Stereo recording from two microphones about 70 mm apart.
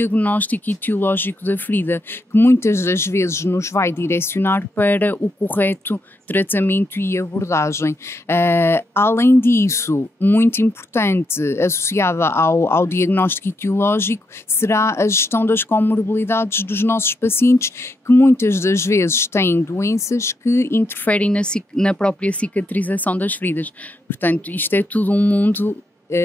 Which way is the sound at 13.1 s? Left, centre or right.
Left.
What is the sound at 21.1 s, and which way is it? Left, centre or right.
Speech, centre.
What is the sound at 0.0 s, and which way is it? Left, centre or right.
Speech, left.